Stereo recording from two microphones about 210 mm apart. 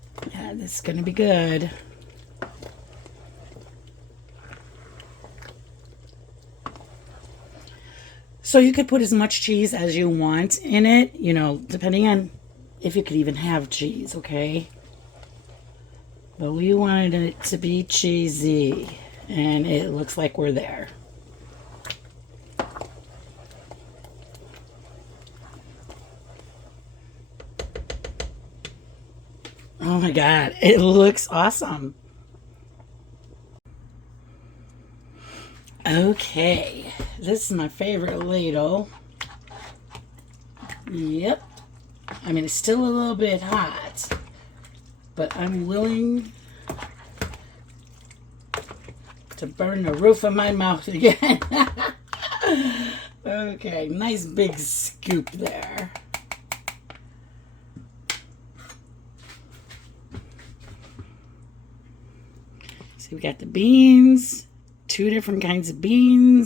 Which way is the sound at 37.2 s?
30° left (ahead or behind).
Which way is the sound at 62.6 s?
35° left (ahead or behind).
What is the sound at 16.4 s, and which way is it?
Speech, 40° left (ahead or behind).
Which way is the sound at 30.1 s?
50° left (ahead or behind).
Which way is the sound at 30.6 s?
30° left (ahead or behind).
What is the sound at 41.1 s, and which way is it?
Speech, 30° left (ahead or behind).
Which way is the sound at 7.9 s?
40° left (ahead or behind).